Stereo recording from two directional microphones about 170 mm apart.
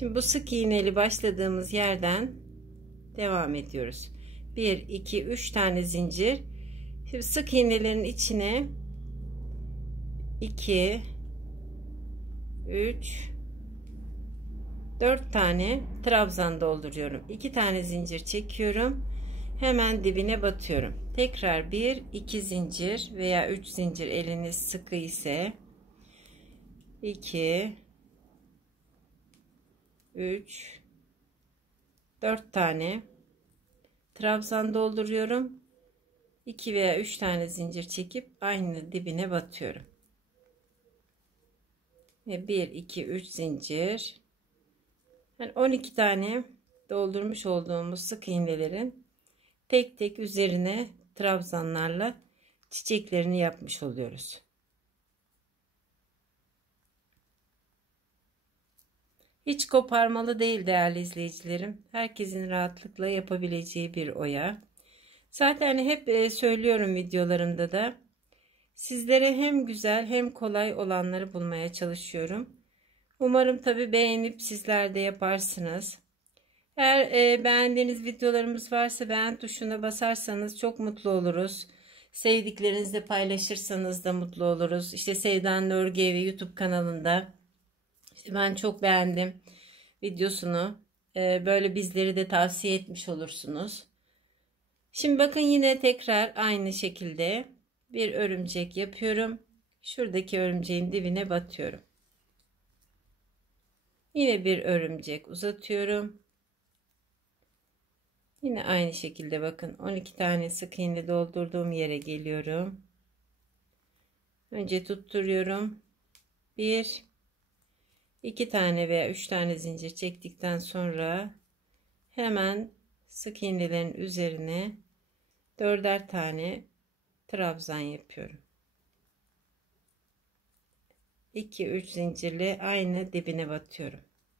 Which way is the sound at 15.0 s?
45° right (ahead or behind).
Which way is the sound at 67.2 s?
35° right (ahead or behind).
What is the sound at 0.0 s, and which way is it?
A woman's voice, 40° right (ahead or behind).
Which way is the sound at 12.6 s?
40° right (ahead or behind).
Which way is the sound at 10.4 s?
40° right (ahead or behind).